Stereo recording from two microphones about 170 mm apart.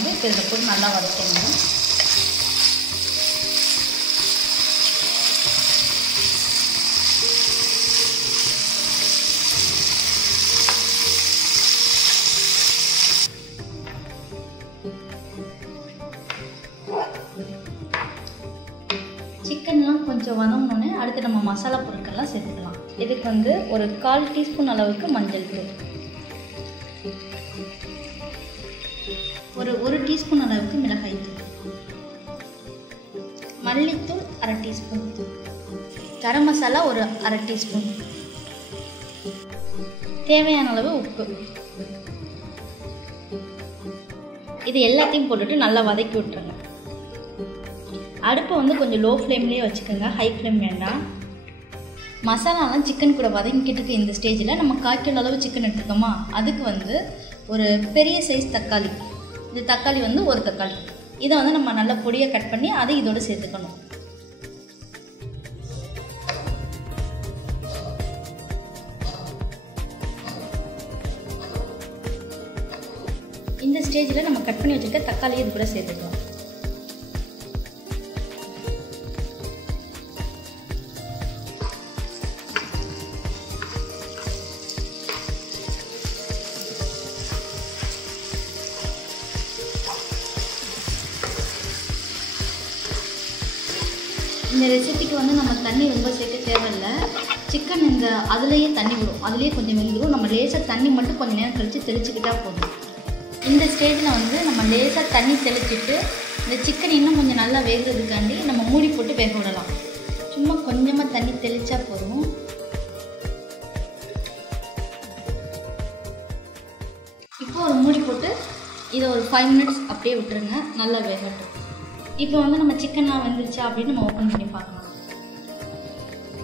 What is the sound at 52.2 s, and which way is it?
A woman's voice, 30° right (ahead or behind).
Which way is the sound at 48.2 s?
30° right (ahead or behind).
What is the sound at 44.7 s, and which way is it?
A woman's voice, 30° right (ahead or behind).